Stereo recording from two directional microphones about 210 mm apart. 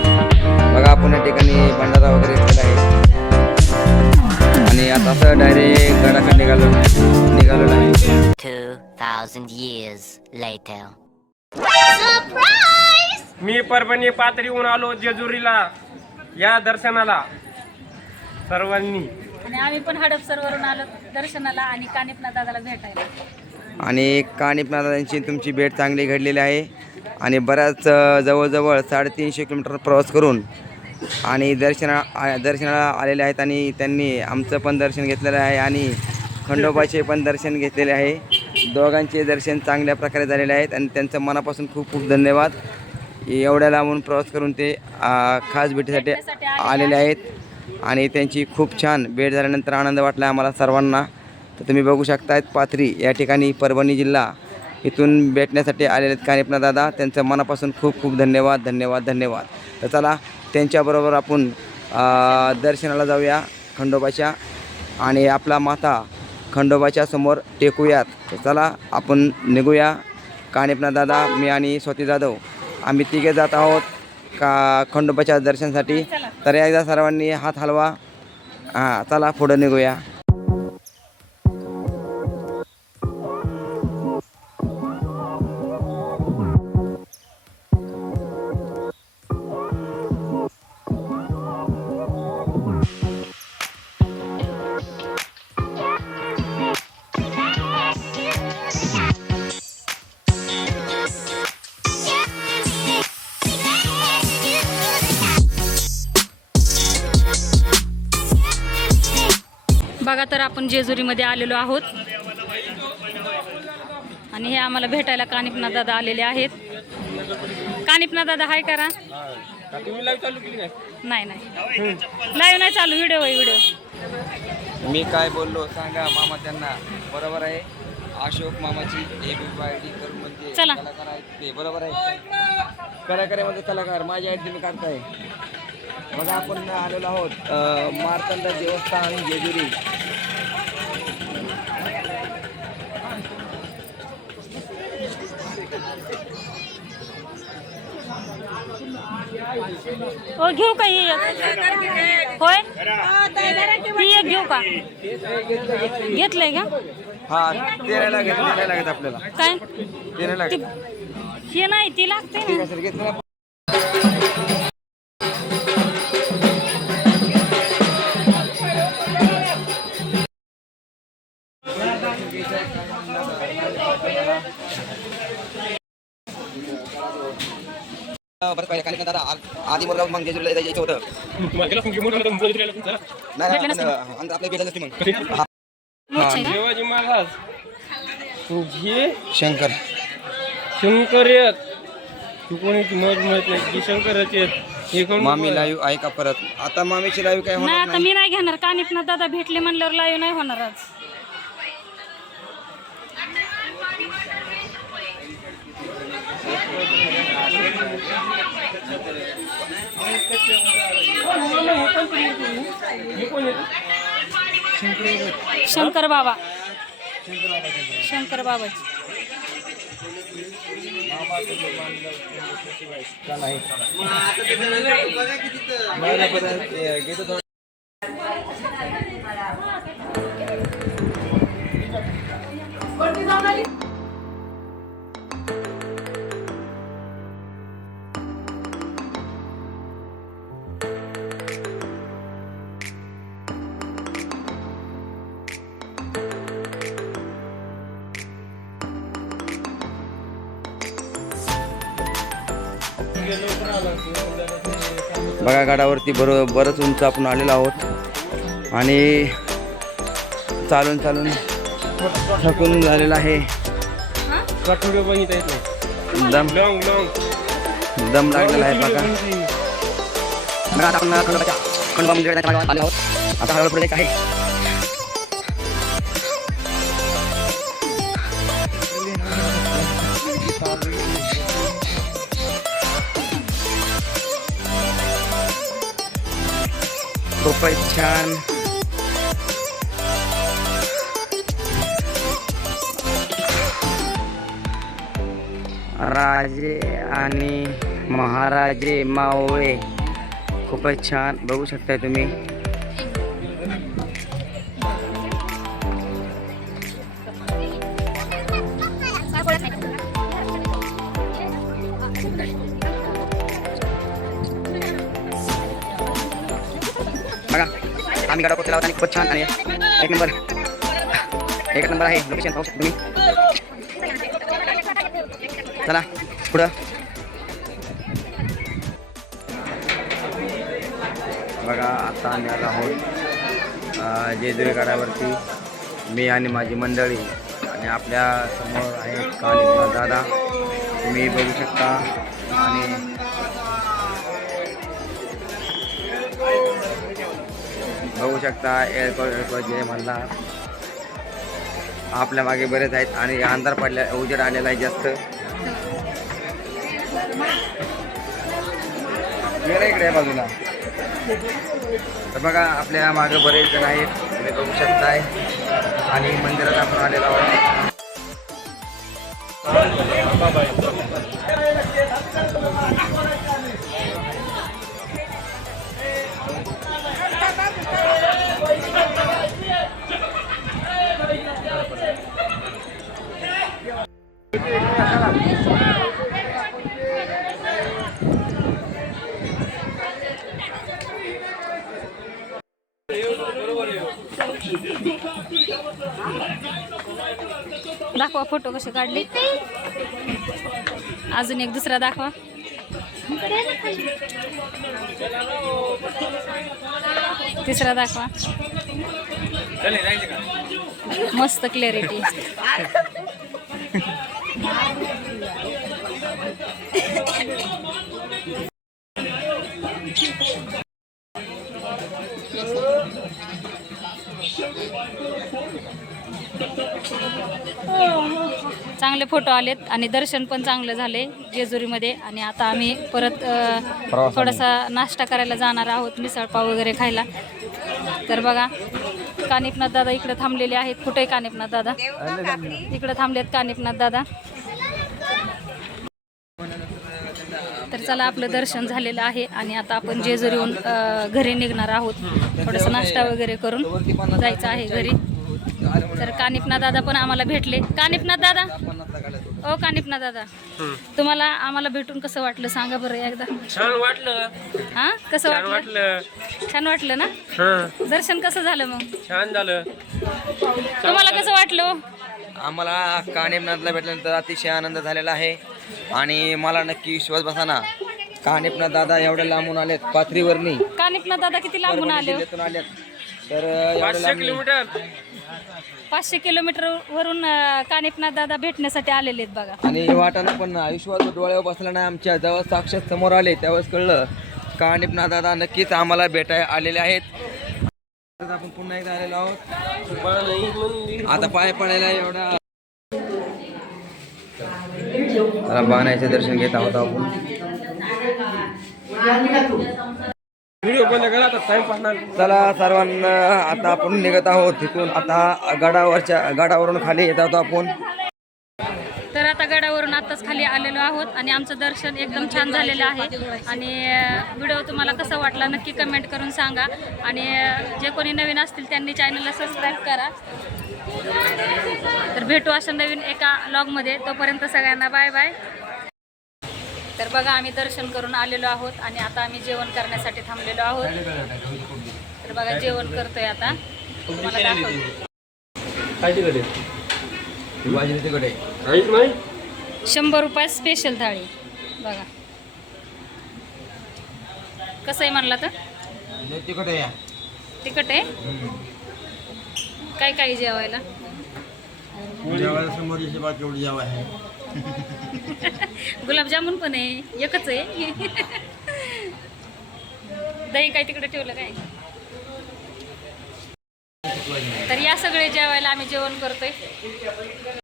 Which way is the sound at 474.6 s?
20° right (ahead or behind).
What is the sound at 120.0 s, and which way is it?
Speech, 30° right (ahead or behind).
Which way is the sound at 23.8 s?
Centre (ahead or behind).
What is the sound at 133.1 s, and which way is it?
A man's voice, 35° left (ahead or behind).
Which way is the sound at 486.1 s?
15° left (ahead or behind).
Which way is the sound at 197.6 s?
5° left (ahead or behind).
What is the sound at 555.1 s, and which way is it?
A woman's voice, 5° right (ahead or behind).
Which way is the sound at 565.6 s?
5° right (ahead or behind).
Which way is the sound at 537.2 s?
10° right (ahead or behind).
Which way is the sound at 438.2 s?
Centre (ahead or behind).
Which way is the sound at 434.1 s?
20° left (ahead or behind).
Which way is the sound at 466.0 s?
5° right (ahead or behind).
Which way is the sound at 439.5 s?
5° left (ahead or behind).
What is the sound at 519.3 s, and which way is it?
A woman's voice, 5° right (ahead or behind).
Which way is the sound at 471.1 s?
20° right (ahead or behind).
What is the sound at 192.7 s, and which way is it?
Speech, 55° right (ahead or behind).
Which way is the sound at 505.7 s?
5° right (ahead or behind).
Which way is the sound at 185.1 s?
55° right (ahead or behind).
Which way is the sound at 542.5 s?
5° right (ahead or behind).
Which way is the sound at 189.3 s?
45° right (ahead or behind).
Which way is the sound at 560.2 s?
10° right (ahead or behind).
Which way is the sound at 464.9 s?
10° left (ahead or behind).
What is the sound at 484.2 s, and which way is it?
A man's voice, 10° right (ahead or behind).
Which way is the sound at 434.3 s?
Centre (ahead or behind).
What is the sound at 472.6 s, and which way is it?
A man's voice, 5° right (ahead or behind).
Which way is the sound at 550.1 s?
5° left (ahead or behind).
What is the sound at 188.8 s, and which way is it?
Speech, 55° right (ahead or behind).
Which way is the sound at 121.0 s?
10° right (ahead or behind).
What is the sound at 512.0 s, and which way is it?
A man's voice, 5° right (ahead or behind).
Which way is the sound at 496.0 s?
5° right (ahead or behind).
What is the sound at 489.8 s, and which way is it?
A man's voice, 30° left (ahead or behind).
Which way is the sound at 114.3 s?
10° right (ahead or behind).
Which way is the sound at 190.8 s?
55° right (ahead or behind).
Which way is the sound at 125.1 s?
20° right (ahead or behind).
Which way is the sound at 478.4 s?
25° left (ahead or behind).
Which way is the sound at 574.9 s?
5° right (ahead or behind).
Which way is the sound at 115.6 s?
10° right (ahead or behind).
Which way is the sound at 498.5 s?
55° right (ahead or behind).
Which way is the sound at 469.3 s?
5° right (ahead or behind).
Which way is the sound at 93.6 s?
Centre (ahead or behind).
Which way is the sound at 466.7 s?
10° left (ahead or behind).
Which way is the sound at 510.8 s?
50° right (ahead or behind).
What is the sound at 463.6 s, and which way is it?
A man's voice, 10° right (ahead or behind).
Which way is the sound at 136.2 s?
30° left (ahead or behind).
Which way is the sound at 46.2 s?
15° right (ahead or behind).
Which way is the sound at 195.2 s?
30° right (ahead or behind).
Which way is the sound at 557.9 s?
5° right (ahead or behind).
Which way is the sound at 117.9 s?
5° right (ahead or behind).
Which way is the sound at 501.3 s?
45° right (ahead or behind).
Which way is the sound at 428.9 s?
Centre (ahead or behind).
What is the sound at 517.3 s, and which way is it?
Speech, 25° right (ahead or behind).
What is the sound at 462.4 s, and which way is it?
A woman's voice, 5° left (ahead or behind).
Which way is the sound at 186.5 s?
50° right (ahead or behind).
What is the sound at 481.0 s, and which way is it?
A woman's voice, 15° left (ahead or behind).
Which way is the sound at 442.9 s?
5° left (ahead or behind).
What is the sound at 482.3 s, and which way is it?
A man's voice, 30° left (ahead or behind).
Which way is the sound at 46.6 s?
Centre (ahead or behind).